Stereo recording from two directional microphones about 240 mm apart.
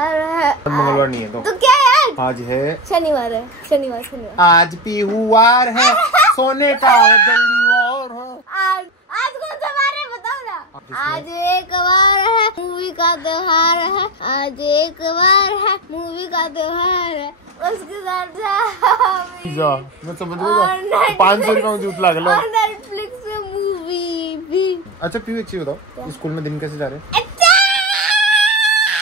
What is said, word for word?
मंगलवार नहीं है तो, तो क्या यार? आज है शनिवार है शनिवार शनिवार आज पीहुवार है सोने का जल्दी और है। आज आज कौन सा वार है बताओ ना? आज एक वार है मूवी का त्योहार है। आज एक वार है मूवी का त्योहार है उसके साथ जा मैं समझ गया पाँच सौ रुपए जूत लग लो नेटफ्लिक्स पे मूवी भी। अच्छा पीहू एक चीज बताओ स्कूल में दिन कैसे जा रहे हैं?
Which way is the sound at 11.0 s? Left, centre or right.
Centre.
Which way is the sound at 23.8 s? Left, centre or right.
Left.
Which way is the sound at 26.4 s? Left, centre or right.
Centre.